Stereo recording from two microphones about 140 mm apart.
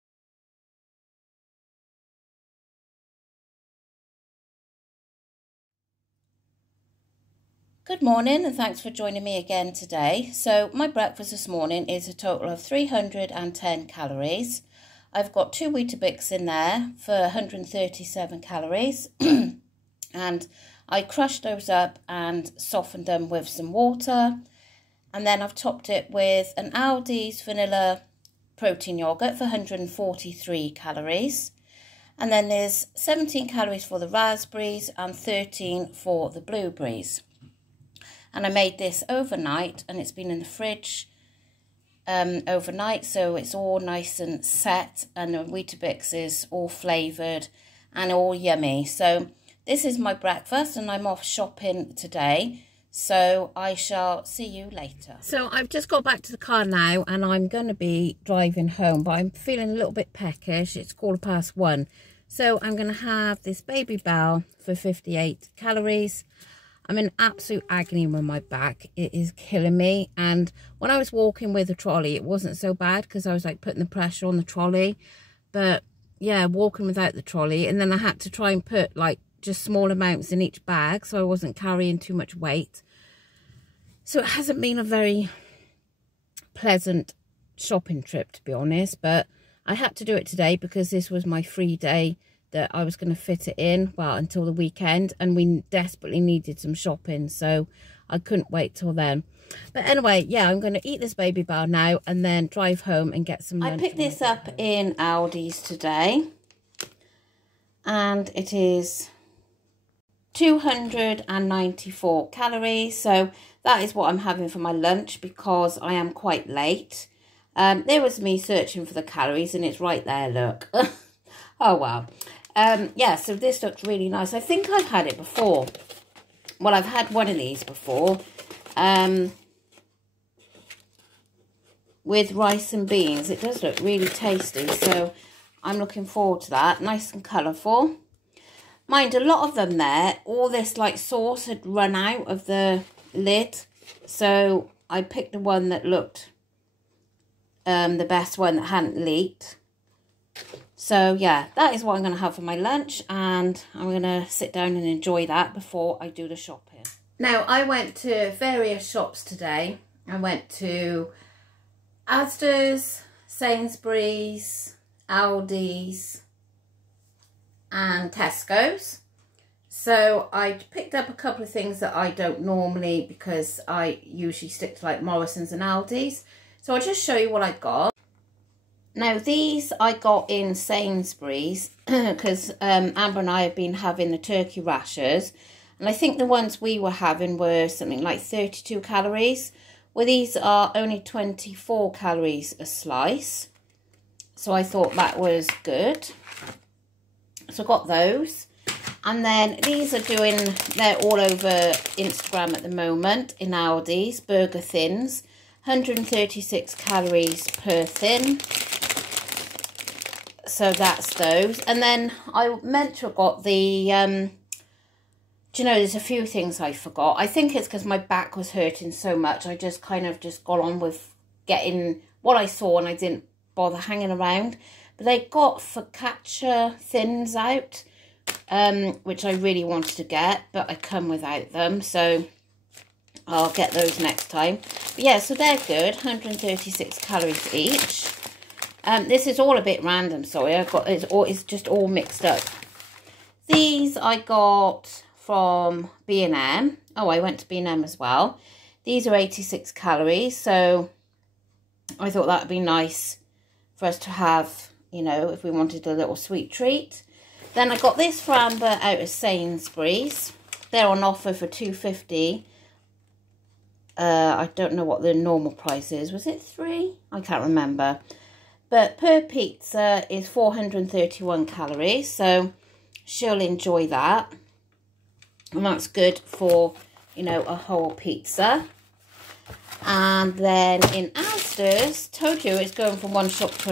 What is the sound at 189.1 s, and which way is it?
Speech, centre (ahead or behind).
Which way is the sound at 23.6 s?
5° left (ahead or behind).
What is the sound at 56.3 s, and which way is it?
A woman's voice, 5° left (ahead or behind).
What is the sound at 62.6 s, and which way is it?
Speech, 20° left (ahead or behind).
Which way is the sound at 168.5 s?
10° right (ahead or behind).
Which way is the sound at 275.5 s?
Centre (ahead or behind).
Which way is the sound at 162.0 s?
10° right (ahead or behind).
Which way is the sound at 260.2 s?
Centre (ahead or behind).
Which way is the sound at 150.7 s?
Centre (ahead or behind).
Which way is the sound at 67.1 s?
25° left (ahead or behind).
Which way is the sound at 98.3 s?
60° right (ahead or behind).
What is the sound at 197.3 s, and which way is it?
Speech, 5° right (ahead or behind).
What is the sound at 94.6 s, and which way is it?
Speech, 70° right (ahead or behind).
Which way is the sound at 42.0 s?
5° right (ahead or behind).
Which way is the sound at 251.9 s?
Centre (ahead or behind).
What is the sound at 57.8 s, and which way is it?
A woman's voice, 45° left (ahead or behind).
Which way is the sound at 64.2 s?
35° left (ahead or behind).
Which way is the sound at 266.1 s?
10° right (ahead or behind).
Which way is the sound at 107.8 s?
Centre (ahead or behind).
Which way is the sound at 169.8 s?
15° right (ahead or behind).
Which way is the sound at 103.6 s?
Centre (ahead or behind).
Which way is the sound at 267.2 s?
5° left (ahead or behind).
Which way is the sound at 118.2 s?
5° left (ahead or behind).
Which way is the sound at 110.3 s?
Centre (ahead or behind).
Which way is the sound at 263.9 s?
5° left (ahead or behind).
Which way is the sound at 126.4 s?
5° left (ahead or behind).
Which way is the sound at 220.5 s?
Centre (ahead or behind).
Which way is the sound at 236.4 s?
Centre (ahead or behind).